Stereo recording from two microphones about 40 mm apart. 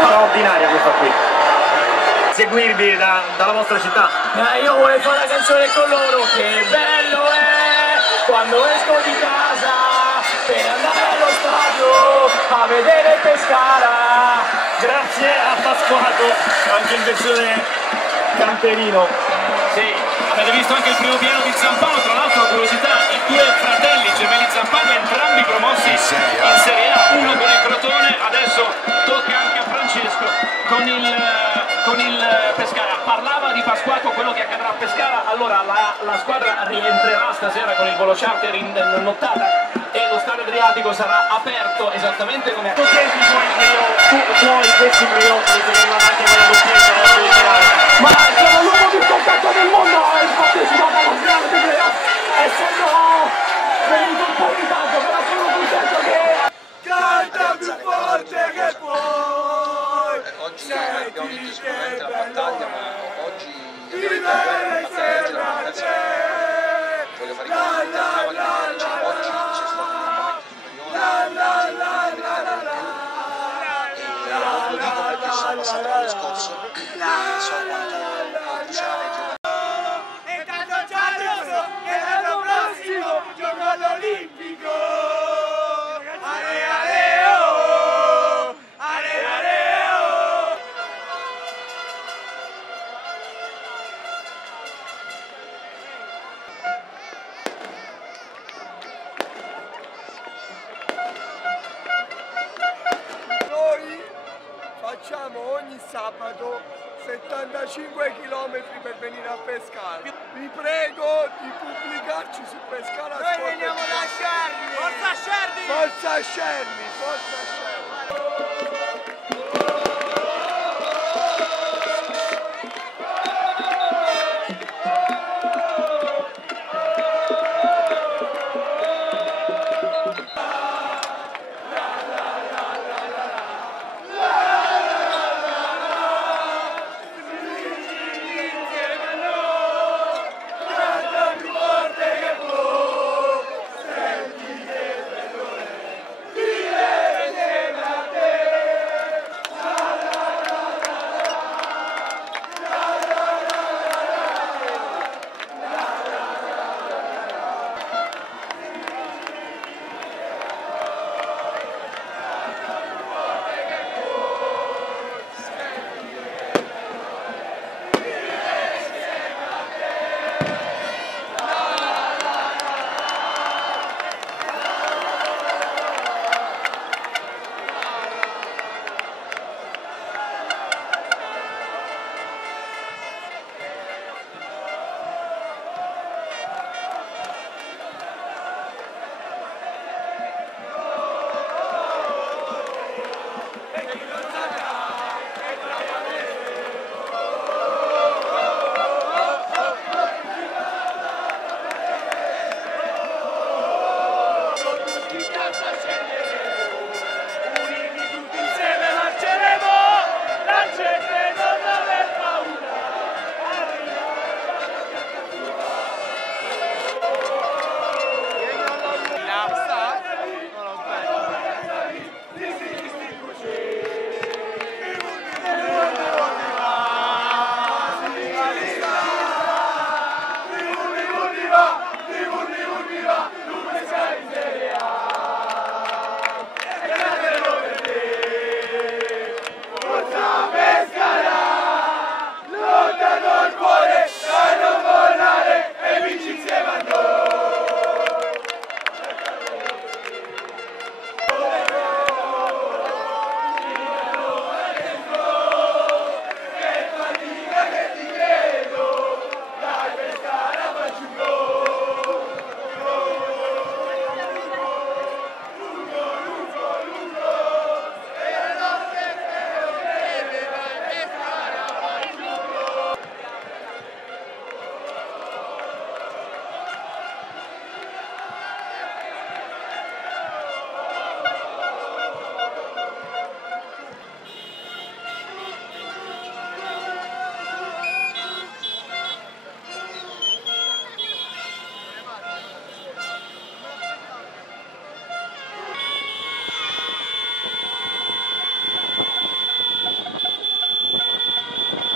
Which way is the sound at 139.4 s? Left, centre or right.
Centre.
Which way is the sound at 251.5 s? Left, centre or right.
Right.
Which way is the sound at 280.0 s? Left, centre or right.
Centre.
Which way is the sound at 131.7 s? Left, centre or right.
Centre.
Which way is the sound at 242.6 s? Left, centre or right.
Centre.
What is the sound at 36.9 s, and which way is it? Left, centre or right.
A man's voice, left.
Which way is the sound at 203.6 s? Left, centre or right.
Centre.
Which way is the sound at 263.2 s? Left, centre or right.
Centre.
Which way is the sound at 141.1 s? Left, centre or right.
Centre.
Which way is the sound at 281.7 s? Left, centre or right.
Centre.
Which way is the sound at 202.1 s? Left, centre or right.
Centre.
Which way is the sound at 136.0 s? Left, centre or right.
Centre.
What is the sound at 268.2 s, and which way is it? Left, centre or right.
Battle cry, left.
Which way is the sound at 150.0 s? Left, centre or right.
Right.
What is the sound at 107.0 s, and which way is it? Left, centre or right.
A man's voice, centre.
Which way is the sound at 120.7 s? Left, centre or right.
Centre.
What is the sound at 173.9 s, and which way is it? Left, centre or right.
Applause, right.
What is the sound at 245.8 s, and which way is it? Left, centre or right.
Crowd, centre.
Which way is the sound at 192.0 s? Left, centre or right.
Centre.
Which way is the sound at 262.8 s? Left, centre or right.
Centre.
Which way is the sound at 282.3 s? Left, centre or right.
Left.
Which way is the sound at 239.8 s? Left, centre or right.
Left.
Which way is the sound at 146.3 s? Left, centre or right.
Right.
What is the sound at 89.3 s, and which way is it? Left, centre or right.
Chant, centre.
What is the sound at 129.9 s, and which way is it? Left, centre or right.
Music, left.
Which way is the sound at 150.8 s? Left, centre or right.
Right.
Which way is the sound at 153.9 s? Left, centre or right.
Centre.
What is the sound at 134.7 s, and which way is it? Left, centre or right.
Crowd, right.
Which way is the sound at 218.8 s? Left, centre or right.
Right.